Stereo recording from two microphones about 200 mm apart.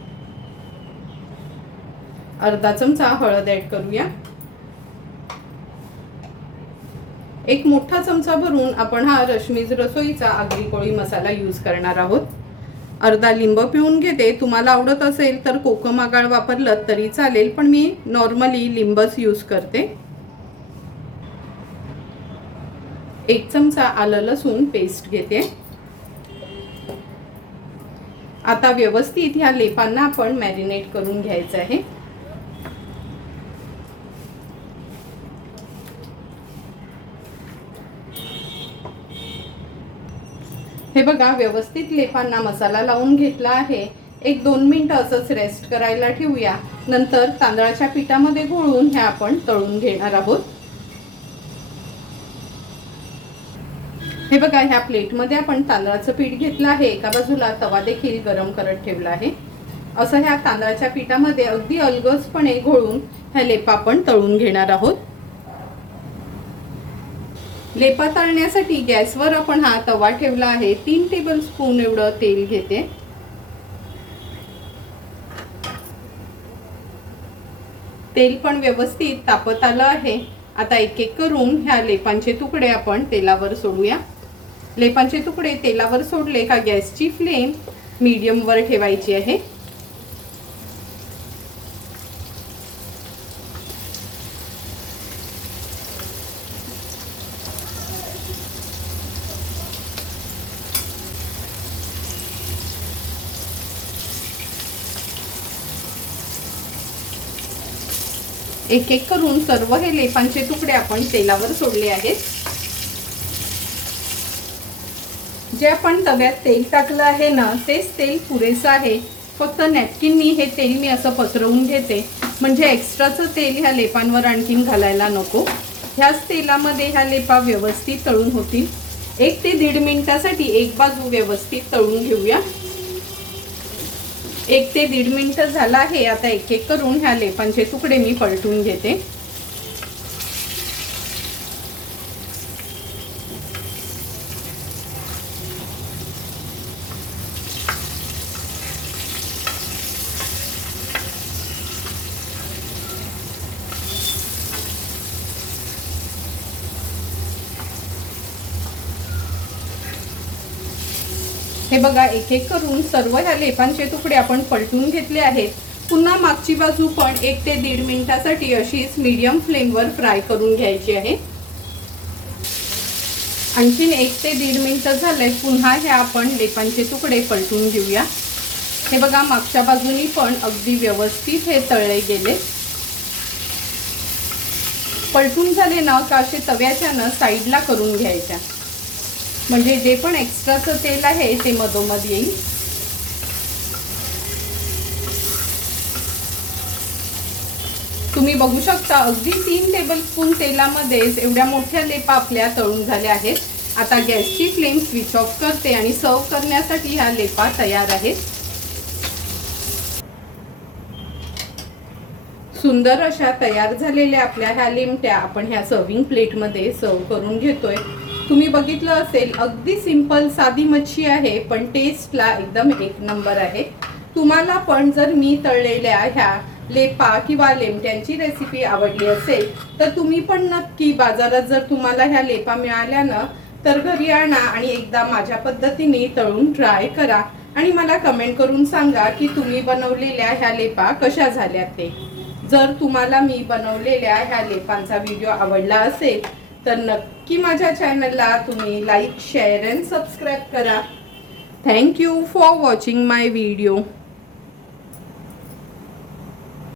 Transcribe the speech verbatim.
अर्धा चमचा हळद ऍड करूया. एक मोठा चमचा भरून आपण हा रश्मीज रसोईचा आगरी कोळी मसाला यूज करणार आहोत. अर्धा लिंब पिळून घेते. तुम्हाला आवडत असेल तर कोकम आगळ वापरलं तरी चालेल, पण मी नॉर्मली लिंबच यूज करते. एक चमचा आलं लसूण पेस्ट घेते. आता व्यवस्थित ह्या लेपांना आपण मॅरिनेट करून घ्यायचं आहे. हे बघा, व्यवस्थित लेपांना मसाला लावून घेतला आहे. एक दोन मिनिटं असंच रेस्ट करायला ठेवूया. नंतर तांदळाच्या पिठामध्ये घोळून हे आपण तळून घेणार आहोत. हे बघा, ह्या प्लेटमध्ये आपण तांदळाचं पीठ घेतलं आहे. एका बाजूला तवा देखील गरम करत ठेवला आहे. असं ह्या तांदळाच्या पिठामध्ये अगदी अलगदपणे घोळून ह्या लेपा आपण तळून घेणार आहोत. लेपा तळण्यासाठी गॅसवर आपण हा तवा ठेवला आहे. तीन टेबल स्पून एवढं तेल घेते. तेल पण व्यवस्थित तापत आलं आहे. आता एक एक करून ह्या लेपांचे तुकडे आपण तेलावर सोडूया. लेपांचे तुकडे तेलावर सोडले का गॅसची फ्लेम मीडियम वर ठेवायची आहे. एक एक करून सर्व हे लेपांचे तुकडे आपण तेलावर सोडले आहेत. जे आपण तव्यात तेल टाकलं आहे ना, तेच तेल पुरेसं आहे. फक्त नॅपकिननी हे तेल मी असं पसरवून घेते, म्हणजे एक्स्ट्राचं तेल ह्या लेपांवर आणखीन घालायला नको. ह्याच तेलामध्ये ह्या लेपा व्यवस्थित तळून होतील. एक ते दीड मिनिटासाठी एक बाजू व्यवस्थित तळून घेऊया. एक ते दीड मिनिट झाला आहे. आता एक एक करून ह्या लेपांचे तुकडे मी पलटून घेते. हे बघा, एक एक करून सर्व ह्या लेपांचे तुकडे आपण पलटून घेतले आहेत. पुन्हा मागची बाजू पण एक ते दीड मिनिटासाठी अशीच मीडियम फ्लेमवर फ्राय करून घ्यायची आहे. आणखीन एक ते दीड मिनिटं झाले. पुन्हा ह्या आपण लेपांचे तुकडे पलटून घेऊया. हे बघा, मागच्या बाजूनी पण अगदी व्यवस्थित हे तळले गेले. पलटून झाले ना का असे तव्याच्या ना साईडला करून घ्यायच्या, म्हणजे जे पण एक्स्ट्राचं तेल आहे ते मधोमध येईल. तुम्ही बघू शकता अगदी तीन टेबलस्पून तेलामध्येच एवढ्या मोठ्या लेपा आपल्या तळून झाल्या आहेत. आता गॅसची फ्लेम स्विच ऑफ करते आणि सर्व करण्यासाठी ह्या लेपा तयार आहेत. सुंदर अशा तयार झालेल्या आपल्या ह्या लेमट्या आपण ह्या सर्विंग प्लेटमध्ये सर्व करून घेतोय. तुम्ही बघितलं असेल, अगदी सिंपल साधी मच्छी आहे, पण टेस्टला एकदम एक नंबर आहे. तुम्हाला पण जर मी तळलेल्या ह्या लेपा किंवा लेमट्यांची रेसिपी आवडली असेल तर तुम्ही पण नक्की बाजारात जर तुम्हाला ह्या लेपा मिळाल्या ना तर घरी आणा आणि एकदा माझ्या पद्धतीने तळून ट्राय करा आणि मला कमेंट करून सांगा की तुम्ही बनवलेल्या ह्या लेपा कशा झाल्या ते. जर तुम्हाला मी बनवलेल्या ह्या लेपांचा व्हिडिओ आवडला असेल तर नक्की माझ्या चॅनलला तुम्ही लाईक, शेअर अँड सबस्क्राईब करा. Thank you for watching my video.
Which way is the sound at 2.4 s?
60° left (ahead or behind).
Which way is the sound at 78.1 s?
40° left (ahead or behind).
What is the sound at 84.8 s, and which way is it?
A woman's voice, 45° left (ahead or behind).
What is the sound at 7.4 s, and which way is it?
A woman's voice, 60° left (ahead or behind).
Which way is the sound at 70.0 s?
45° left (ahead or behind).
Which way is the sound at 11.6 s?
60° left (ahead or behind).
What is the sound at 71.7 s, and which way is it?
A woman's voice, 45° left (ahead or behind).